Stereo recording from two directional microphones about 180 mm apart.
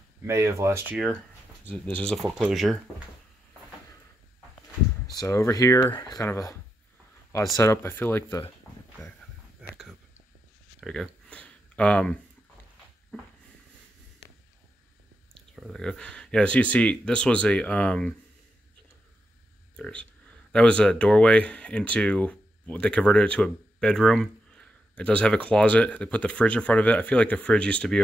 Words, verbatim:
May of last year. This is a foreclosure. So over here, kind of a odd setup. I feel like the back, back up. There we go. Um, as far as I go. Yeah, so you see, this was a um, there's that was a doorway into. They converted it to a bedroom. It does have a closet. They put the fridge in front of it. I feel like the fridge used to be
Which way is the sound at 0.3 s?
15° right (ahead or behind).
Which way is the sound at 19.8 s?
5° left (ahead or behind).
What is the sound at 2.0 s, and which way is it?
Speech, centre (ahead or behind).